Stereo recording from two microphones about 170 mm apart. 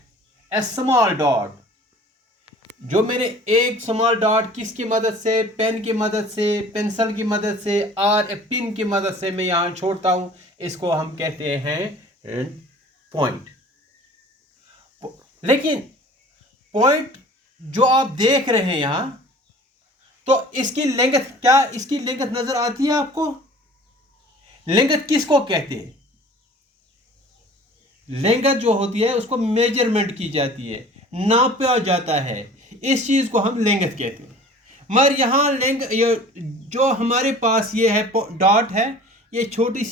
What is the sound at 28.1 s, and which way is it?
Speech, 35° right (ahead or behind).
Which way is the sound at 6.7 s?
20° right (ahead or behind).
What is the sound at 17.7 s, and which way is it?
Speech, 25° right (ahead or behind).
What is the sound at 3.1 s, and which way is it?
Speech, 35° right (ahead or behind).